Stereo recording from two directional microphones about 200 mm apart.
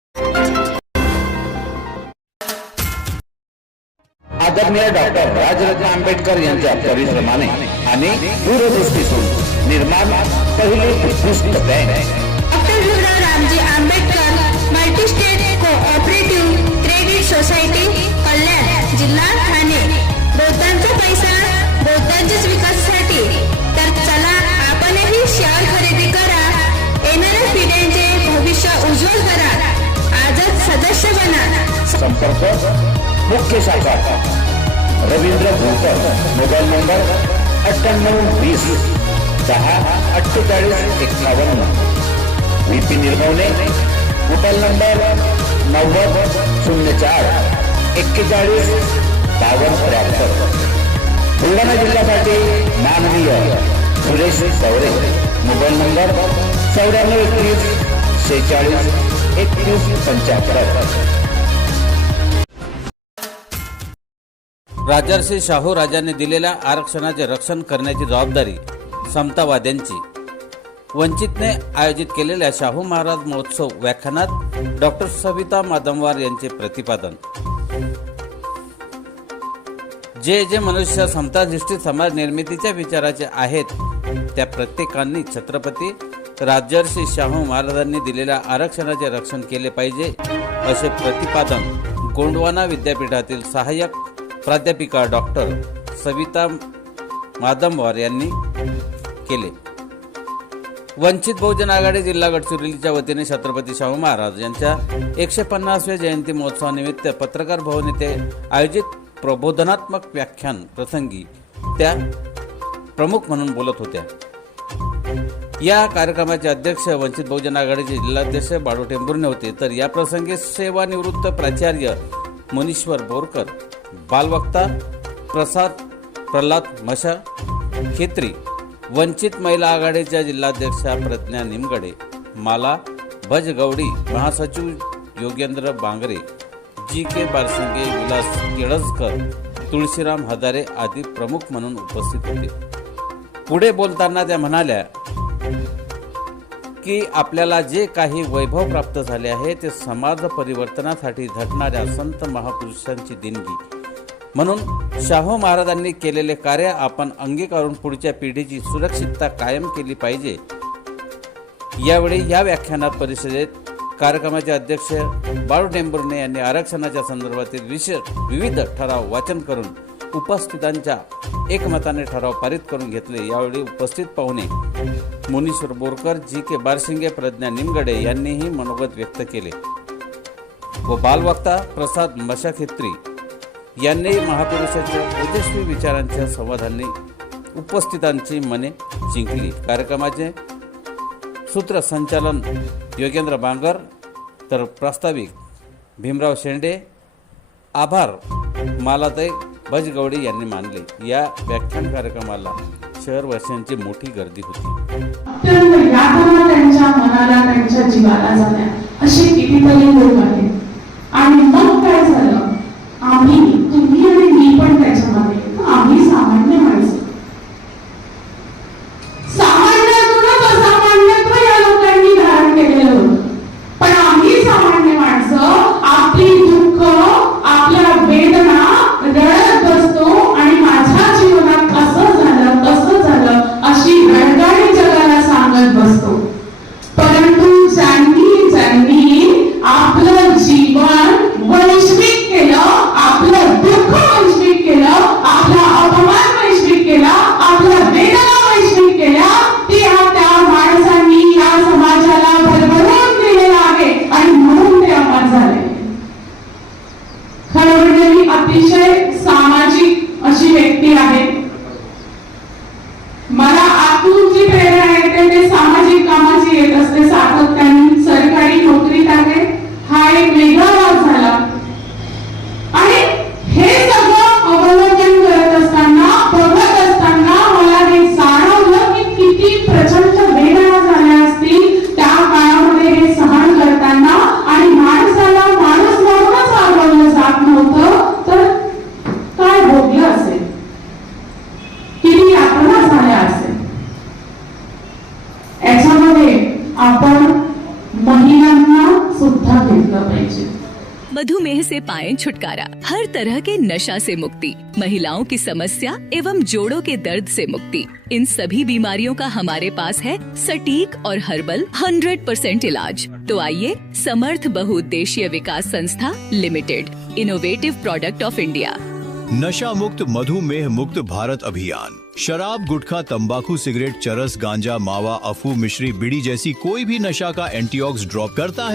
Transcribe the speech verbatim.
आदरणीय डॉक्टर राजरत्न आंबेडकर यांच्या परिश्रमाने आणि दूरदृष्टीतून निर्माण पहिले उत्कृष्ट bank doctor Bhimrao Ramji Ambedkar multi state cooperative credit society कल्याण जिल्हा ठाणे। बहुतांचा पैसा बहुतांच्याच विकासासाठी, तर चला आपणही शेअर खरेदी करा, येणाऱ्या पिढ्यांचे भविष्य उज्ज्वल करा, आजच सदस्य बना। संपर्क मुख्य शाखा रवींद्र भोकर, मोबाईल नंबर अठ्ठ्याण्णव वीस दहा अठ्ठेचाळीस एकावन्न। व्हीपी निर्मवणे, मोबाईल नंबर नव्वद शून्य चार एक्केचाळीस बावन्न त्र्याहत्तर। बुलढाणा जिल्ह्यासाठी माननीय सुरेश चौरे, मोबाईल नंबर चौऱ्याण्णव एकवीस शेहेचाळीस एकवीस पंच्याहत्तर। राजर्षी शाहू राजांनी दिलेल्या आरक्षणाचे रक्षण करण्याची जबाबदारी समतावाद्यांची। वंचितने आयोजित केलेल्या शाहू महाराज महोत्सव व्याख्यानात डॉक्टर सविता मादमवार यांचे प्रतिपादन। जे जे मनुष्य समताधिष्ठित समाज निर्मितीच्या विचाराचे आहेत, त्या प्रत्येकांनी छत्रपती राजर्षी शाहू महाराजांनी दिलेल्या आरक्षणाचे रक्षण केले पाहिजे, असे प्रतिपादन गोंडवाना विद्यापीठातील सहाय्यक प्राध्यापिका डॉक्टर सविता मादमवार यांनी केले। वंचित बहुजन आघाडी जिल्हा गडचिरोलीच्या वतीने छत्रपती शाहू महाराज यांच्या एकशे पन्नासव्या जयंती महोत्सवानिमित्त पत्रकार भवन येथे आयोजित प्रबोधनात्मक व्याख्यान प्रसंगी त्या प्रमुख म्हणून बोलत होत्या। या कार्यक्रमाचे अध्यक्ष वंचित बहुजन आघाडीचे जिल्हाध्यक्ष बाळू टेंभुर्णे होते, तर या प्रसंगी सेवानिवृत्त प्राचार्य मुनीश्वर बोरकर, बालवक्ता प्रसाद प्रल्हाद मशा खेत्री, वंचित महिला आघाडीच्या जिल्हाध्यक्षा प्रज्ञा निमगडे, माला भजगौडी, महासचिव योगेंद्र बांगरे, जी के बारसिंगे, विलास केळजकर, तुळशीराम हदारे आदी प्रमुख म्हणून उपस्थित होते। पुढे बोलताना त्या म्हणाल्या की आपल्याला जे काही वैभव प्राप्त झाले आहे ते समाज परिवर्तनासाठी झटणाऱ्या संत महापुरुषांची देणगी, म्हणून शाहू महाराजांनी केलेले कार्य आपण अंगीकारून पुढच्या पिढीची सुरक्षितता कायम केली पाहिजे। यावेळी या व्याख्यानात परिषदेत कार्यक्रमाचे अध्यक्ष बाळू टेंभुर्णे यांनी आरक्षणाच्या संदर्भातील विशेष विविध ठराव वाचन करून उपस्थितांच्या एकमताने ठराव पारित करून घेतले। यावेळी उपस्थित पाहुणे मुनीश्वर बोरकर, जी के बारसिंगे, प्रज्ञा निमगडे यांनीही मनोगत व्यक्त केले। व बालवक्ता प्रसाद मशाखेत्री यांनी महापुरुषाच्या ओजस्वी विचारांच्या संवादांनी उपस्थितांची मने जिंकली। कार्यक्रमाचे सूत्रसंचालन योगेंद्र बांगर तर प्रास्ताविक भीमराव शेंडे, आभार मालाताई भजगवडे यांनी मानले। या व्याख्यान कार्यक्रमाला शहरवासियांची मोठी गर्दी होती। अत्यंत यातना त्यांच्या मनाला, त्यांच्या जीवाला झाल्या असे कितीतरी लोक आहेत। आणि मग काय झालं, आम्ही, तुम्ही आणि मी पण त्याच्यामध्ये, आम्ही सामान्य माणसं, सामान्यातूनच असामान्यत्व या लोकांनी धारण केलेलं होतं। पण आम्ही सामान्य माणसं आपली दुःख, आपल्या वेदना रडत बसतो आणि माझ्या जीवनात असं झालं, तसं झालं अशी रडगाडी जगाला सांगत बसतो। परंतु ज्यांनी ज्यांनी आपलं जीवन वैश्विक केलं, आपलं दुःख वैश्विक केलं, आपला अपमान वैश्विक केला, आपल्या वेदना वैश्विक केल्या, त्या त्या माणसांनी या समाजाला भरभरून दिलेला आहे आणि म्हणून ते अमर झाले। खरं म्हणजे मी अतिशय सामाजिक अशी व्यक्ती आहे। मला आतून जी प्रेरणा येते ते सामाजिक कामाची येत असते सातत्याने। सरकारी नोकरीत आहे हा एक वेगळा भाग झाला आणि हे सगळं अवलोकन करत असताना, बघत असताना मला हे जाणवलं की किती प्रचंड वेदना झाल्या असतील त्या काळामध्ये हे सहन करताना। आणि माणसाला माणूस म्हणूनच वागवलं जात नव्हतं तर काय भोगलं असेल, किती यातना झाल्या असेल। याच्यामध्ये आपण महिलांना सुद्धा घेतलं पाहिजे। मधुमेह से पाएं छुटकारा, हर तरह के नशा से मुक्ति, महिलाओं की समस्या एवं जोड़ों के दर्द से मुक्ति, इन सभी बीमारियों का हमारे पास है सटीक और हर्बल हंड्रेड परसेंट इलाज। तो आइए, समर्थ बहुउद्देशीय विकास संस्था limited, innovative product of India. नशा मुक्त मधुमेह मुक्त भारत अभियान। शराब, गुटखा, तंबाकू, सिगरेट, चरस, गांजा, मावा, अफू, मिश्री, बीड़ी जैसी कोई भी नशा का एंटीऑक्स ड्रॉप करता है।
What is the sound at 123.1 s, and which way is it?
Speech, 45° left (ahead or behind).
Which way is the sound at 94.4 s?
40° left (ahead or behind).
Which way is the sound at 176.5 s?
40° left (ahead or behind).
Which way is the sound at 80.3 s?
40° left (ahead or behind).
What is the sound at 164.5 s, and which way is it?
Speech, 40° left (ahead or behind).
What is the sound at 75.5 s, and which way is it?
Speech, 40° left (ahead or behind).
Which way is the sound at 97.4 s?
40° left (ahead or behind).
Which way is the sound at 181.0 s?
40° left (ahead or behind).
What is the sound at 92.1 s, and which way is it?
Speech, 40° left (ahead or behind).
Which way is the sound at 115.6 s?
45° left (ahead or behind).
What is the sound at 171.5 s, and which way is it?
Speech, 40° left (ahead or behind).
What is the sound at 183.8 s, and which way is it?
Speech, 45° left (ahead or behind).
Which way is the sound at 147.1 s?
40° left (ahead or behind).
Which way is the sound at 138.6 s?
40° left (ahead or behind).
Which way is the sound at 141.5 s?
35° left (ahead or behind).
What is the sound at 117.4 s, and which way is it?
Speech, 45° left (ahead or behind).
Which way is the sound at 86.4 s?
45° left (ahead or behind).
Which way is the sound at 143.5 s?
45° left (ahead or behind).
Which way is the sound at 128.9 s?
40° left (ahead or behind).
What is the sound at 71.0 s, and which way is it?
Speech, 40° left (ahead or behind).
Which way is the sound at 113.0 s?
40° left (ahead or behind).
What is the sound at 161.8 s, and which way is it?
A man's voice, 40° left (ahead or behind).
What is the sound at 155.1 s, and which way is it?
A man's voice, 40° left (ahead or behind).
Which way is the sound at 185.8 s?
45° left (ahead or behind).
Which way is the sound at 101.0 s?
40° left (ahead or behind).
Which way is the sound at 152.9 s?
40° left (ahead or behind).